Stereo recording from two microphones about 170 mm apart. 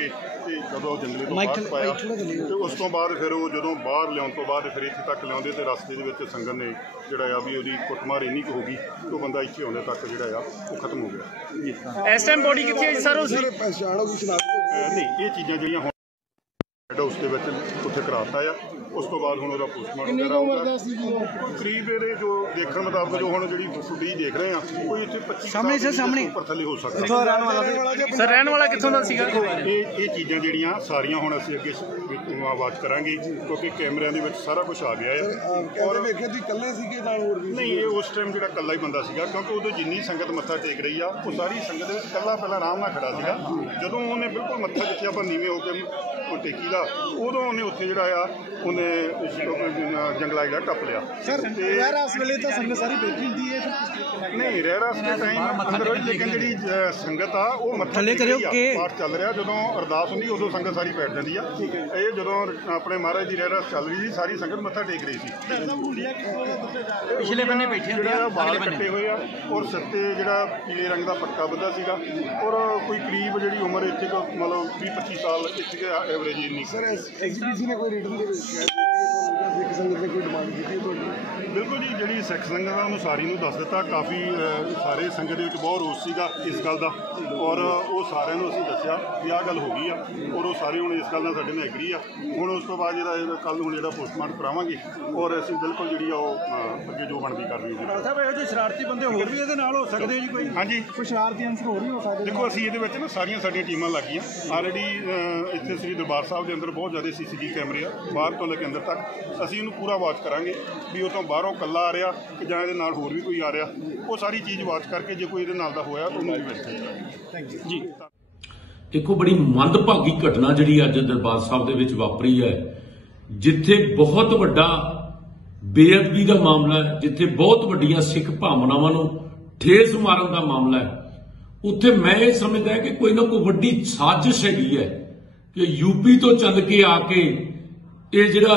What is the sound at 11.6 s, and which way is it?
Speech, 10° left (ahead or behind).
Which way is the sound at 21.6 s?
30° left (ahead or behind).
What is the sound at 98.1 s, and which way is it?
A man's voice, 35° right (ahead or behind).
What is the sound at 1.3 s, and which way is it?
Speech, 40° left (ahead or behind).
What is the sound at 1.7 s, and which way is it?
Speech, 30° left (ahead or behind).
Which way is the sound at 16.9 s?
30° left (ahead or behind).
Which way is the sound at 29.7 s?
35° left (ahead or behind).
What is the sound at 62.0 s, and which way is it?
A man's voice, 30° left (ahead or behind).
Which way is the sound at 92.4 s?
30° left (ahead or behind).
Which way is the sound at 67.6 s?
30° left (ahead or behind).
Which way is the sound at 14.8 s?
35° left (ahead or behind).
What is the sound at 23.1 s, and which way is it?
A man's voice, 25° left (ahead or behind).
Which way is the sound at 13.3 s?
50° left (ahead or behind).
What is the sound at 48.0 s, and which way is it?
Speech, 35° left (ahead or behind).